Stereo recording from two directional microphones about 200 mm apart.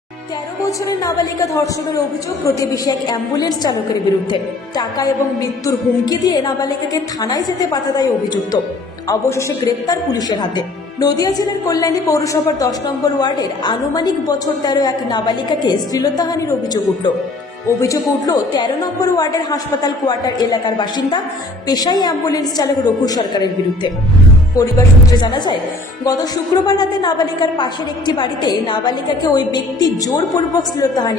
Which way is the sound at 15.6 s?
20° left (ahead or behind).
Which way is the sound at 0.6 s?
15° left (ahead or behind).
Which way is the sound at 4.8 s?
20° left (ahead or behind).